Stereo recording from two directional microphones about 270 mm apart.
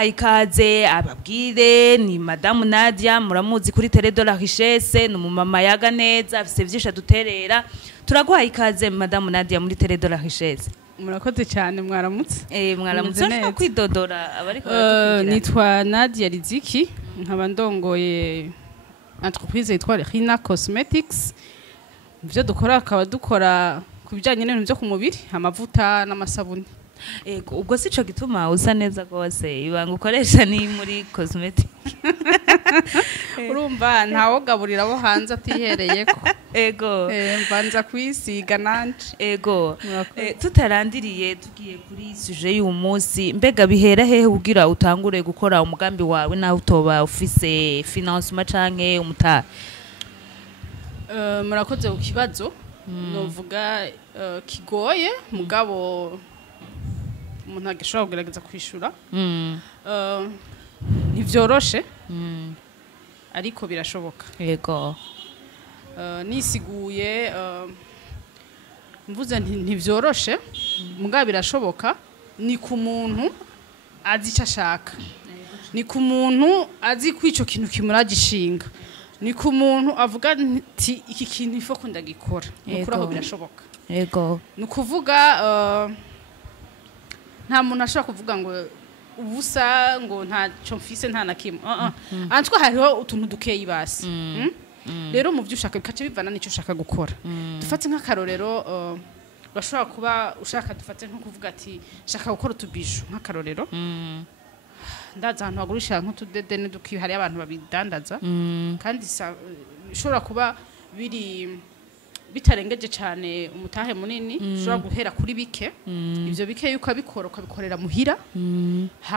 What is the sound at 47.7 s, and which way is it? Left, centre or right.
Speech, centre.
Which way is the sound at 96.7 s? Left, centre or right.
Right.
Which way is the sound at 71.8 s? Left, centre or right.
Centre.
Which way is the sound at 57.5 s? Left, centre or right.
Centre.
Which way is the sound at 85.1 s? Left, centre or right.
Centre.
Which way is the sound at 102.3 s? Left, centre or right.
Centre.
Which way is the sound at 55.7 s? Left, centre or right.
Right.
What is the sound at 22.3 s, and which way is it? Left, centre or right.
Music, centre.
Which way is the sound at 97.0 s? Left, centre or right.
Centre.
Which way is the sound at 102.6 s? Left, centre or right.
Centre.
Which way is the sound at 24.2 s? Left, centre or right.
Centre.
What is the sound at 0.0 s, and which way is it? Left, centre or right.
Music, centre.